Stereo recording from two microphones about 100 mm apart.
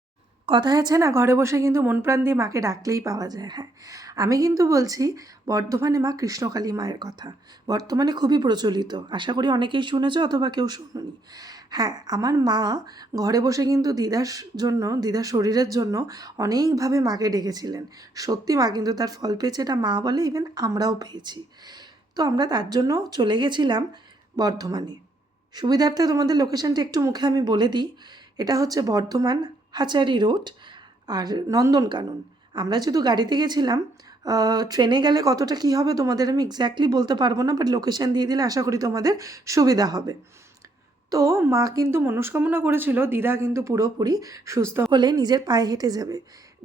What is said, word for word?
কথায় আছে না, ঘরে বসে কিন্তু মন প্রাণ দিয়ে মাকে ডাকলেই পাওয়া যায়। হ্যাঁ, আমি কিন্তু বলছি বর্ধমানে মা কৃষ্ণকালী মায়ের কথা। বর্তমানে খুবই প্রচলিত, আশা করি অনেকেই শুনেছ অথবা কেউ শোনোনি। হ্যাঁ, আমার মা ঘরে বসে কিন্তু দিদার জন্য, দিদার শরীরের জন্য অনেকভাবে মাকে ডেকেছিলেন। সত্যি মা কিন্তু তার ফল পেয়েছে, এটা মা বলে, ইভেন আমরাও পেয়েছি। তো আমরা তার জন্য চলে গেছিলাম বর্ধমানে। সুবিধার্থে তোমাদের লোকেশানটা একটু মুখে আমি বলে দিই। এটা হচ্ছে বর্ধমান হাচারি রোড আর নন্দনকানন। আমরা যেহেতু গাড়িতে গেছিলাম, ট্রেনে গেলে কতটা কী হবে তোমাদের আমি এক্স্যাক্টলি বলতে পারবো না, বাট লোকেশান দিয়ে দিলে আশা করি তোমাদের সুবিধা হবে। তো মা কিন্তু মনস্কামনা করেছিল দিদা কিন্তু পুরোপুরি সুস্থ হলে নিজের পায়ে হেঁটে যাবে।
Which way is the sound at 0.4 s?
50° right (ahead or behind).